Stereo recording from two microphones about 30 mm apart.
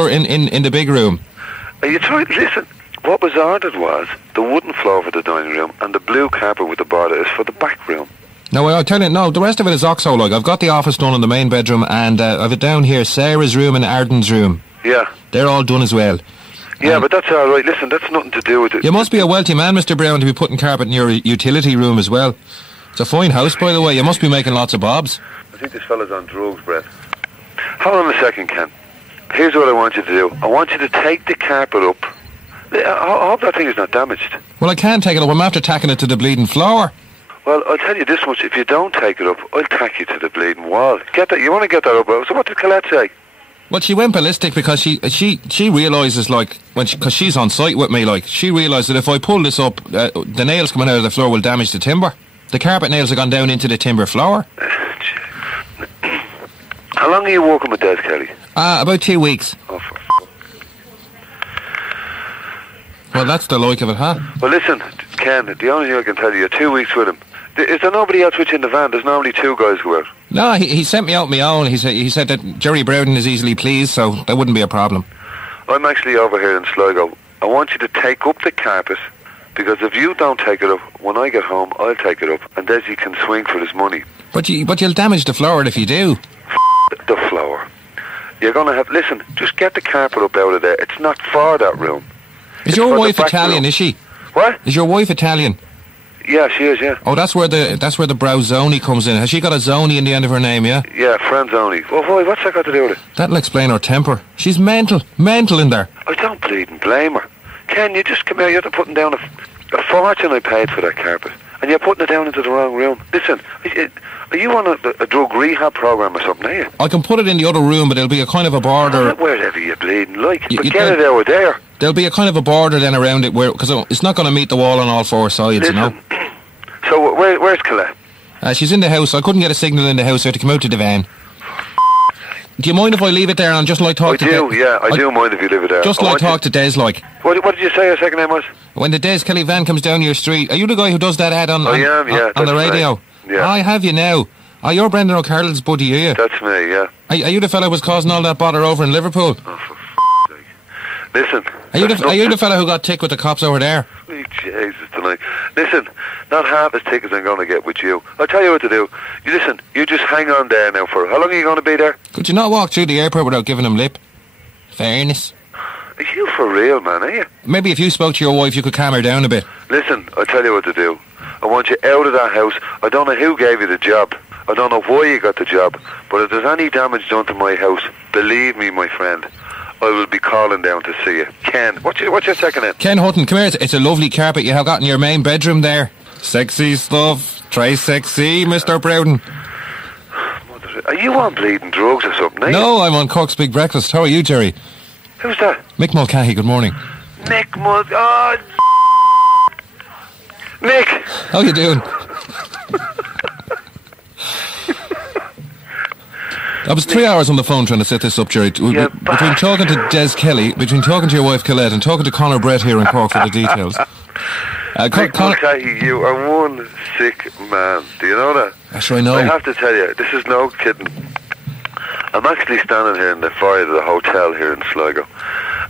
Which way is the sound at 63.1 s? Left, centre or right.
Right.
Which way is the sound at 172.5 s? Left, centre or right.
Right.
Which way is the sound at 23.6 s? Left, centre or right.
Right.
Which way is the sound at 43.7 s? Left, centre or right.
Right.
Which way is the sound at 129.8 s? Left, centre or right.
Right.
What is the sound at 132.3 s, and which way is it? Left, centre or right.
Speech, right.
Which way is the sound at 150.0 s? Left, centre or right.
Centre.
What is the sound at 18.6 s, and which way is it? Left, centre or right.
Speech, right.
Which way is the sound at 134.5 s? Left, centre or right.
Right.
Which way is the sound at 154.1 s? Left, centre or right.
Right.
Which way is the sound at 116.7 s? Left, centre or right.
Right.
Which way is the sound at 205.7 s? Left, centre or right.
Right.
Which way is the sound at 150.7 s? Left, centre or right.
Right.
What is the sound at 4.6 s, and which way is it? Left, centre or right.
Speech, right.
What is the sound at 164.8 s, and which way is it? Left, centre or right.
Speech, right.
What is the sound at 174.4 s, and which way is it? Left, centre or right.
Speech, right.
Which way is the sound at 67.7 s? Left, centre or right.
Right.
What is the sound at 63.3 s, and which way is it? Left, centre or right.
Speech, right.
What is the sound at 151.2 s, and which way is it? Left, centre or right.
A man's voice, right.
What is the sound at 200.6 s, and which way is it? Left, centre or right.
Speech, right.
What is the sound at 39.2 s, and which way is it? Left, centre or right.
Speech, right.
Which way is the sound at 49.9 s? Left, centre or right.
Right.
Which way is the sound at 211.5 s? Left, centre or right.
Right.